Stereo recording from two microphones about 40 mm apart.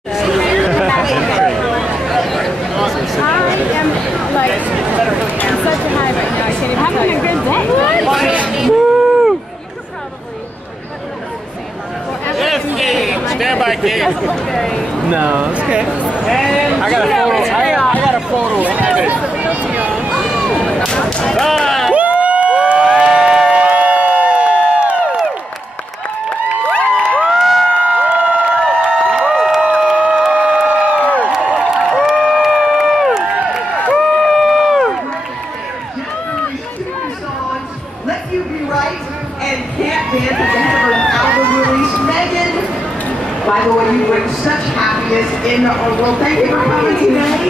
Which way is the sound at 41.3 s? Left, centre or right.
Left.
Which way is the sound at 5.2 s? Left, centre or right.
Left.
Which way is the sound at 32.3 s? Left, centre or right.
Centre.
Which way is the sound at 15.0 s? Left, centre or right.
Right.